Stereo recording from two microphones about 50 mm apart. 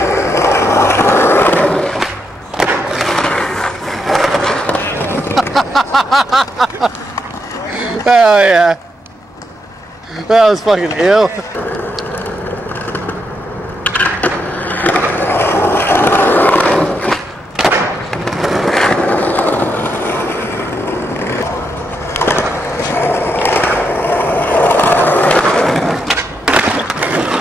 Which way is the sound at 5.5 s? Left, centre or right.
Centre.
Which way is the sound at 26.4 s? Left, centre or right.
Right.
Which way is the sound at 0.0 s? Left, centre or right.
Left.